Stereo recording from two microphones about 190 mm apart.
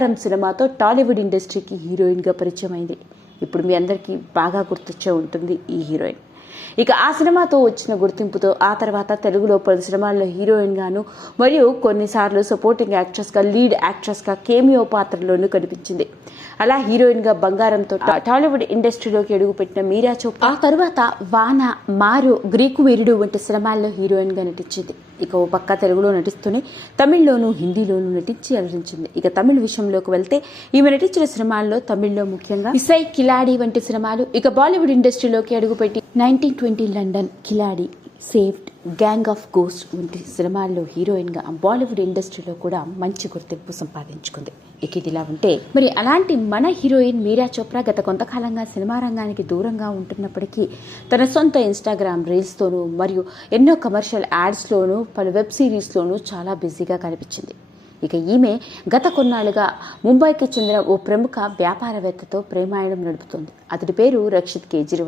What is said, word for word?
సినిమాతో టాలీవుడ్ ఇండస్ట్రీకి హీరోయిన్గా పరిచయం అయింది. ఇప్పుడు మీ అందరికీ బాగా గుర్తొచ్చే ఉంటుంది ఈ హీరోయిన్. ఇక ఆ సినిమాతో వచ్చిన గుర్తింపుతో ఆ తర్వాత తెలుగులో పలు సినిమాల్లో హీరోయిన్ గాను మరియు కొన్నిసార్లు సపోర్టింగ్ యాక్ట్రెస్ గా, లీడ్ యాక్ట్రెస్ గా కేమియో పాత్రలోనూ కనిపించింది. అలా హీరోయిన్ గా బంగారంతో టాలీవుడ్ ఇండస్ట్రీలోకి అడుగుపెట్టిన మీరా చోప్రా ఆ తరువాత వాన, మారు, గ్రీకు వీరుడు వంటి సినిమాల్లో హీరోయిన్ గా నటించింది. ఇక ఓ పక్క తెలుగులో నటిస్తూనే తమిళ్లోనూ, హిందీలోనూ నటించి అలరించింది. ఇక తమిళ విషయంలోకి వెళ్తే ఈమె నటించిన సినిమాల్లో తమిళ్లో ముఖ్యంగా ఇసై, కిలాడి వంటి సినిమాలు. ఇక బాలీవుడ్ ఇండస్ట్రీలోకి అడుగుపెట్టి nineteen twenty London, కిలాడి, saved, gang of ghost వంటి సినిమాల్లో హీరోయిన్ గా బాలీవుడ్ ఇండస్ట్రీలో కూడా మంచి గుర్తింపు సంపాదించుకుంది. ఇక ఇదిలా ఉంటే మరి అలాంటి మన హీరోయిన్ మీరా చోప్రా గత కొంతకాలంగా సినిమా రంగానికి దూరంగా ఉంటున్నప్పటికీ తన సొంత ఇన్స్టాగ్రామ్ రీల్స్ తోనూ మరియు ఎన్నో కమర్షియల్ యాడ్స్ లోనూ, పలు వెబ్ సిరీస్ లోనూ చాలా బిజీగా కనిపించింది. ఇక ఈమె గత కొన్నాళ్లుగా ముంబైకి చెందిన ఓ ప్రముఖ వ్యాపారవేత్తతో ప్రేమాయణం నడుపుతోంది. అతడి పేరు రక్షిత్ కేజ్రీవాల్.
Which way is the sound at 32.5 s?
10° left (ahead or behind).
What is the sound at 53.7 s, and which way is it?
A woman's voice, 20° right (ahead or behind).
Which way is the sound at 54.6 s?
20° right (ahead or behind).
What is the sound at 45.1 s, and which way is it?
A woman's voice, 25° right (ahead or behind).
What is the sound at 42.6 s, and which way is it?
A woman's voice, 25° right (ahead or behind).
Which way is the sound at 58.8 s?
5° right (ahead or behind).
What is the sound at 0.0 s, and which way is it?
A woman's voice, 15° right (ahead or behind).